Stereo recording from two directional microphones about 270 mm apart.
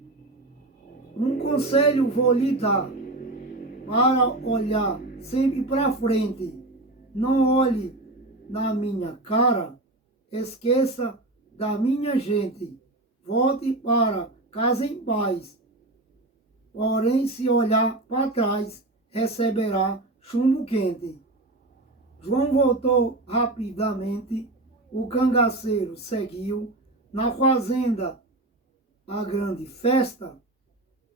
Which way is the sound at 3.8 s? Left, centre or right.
Left.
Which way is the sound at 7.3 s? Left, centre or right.
Left.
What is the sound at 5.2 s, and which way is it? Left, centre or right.
Speech, left.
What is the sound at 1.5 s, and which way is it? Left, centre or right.
Speech, left.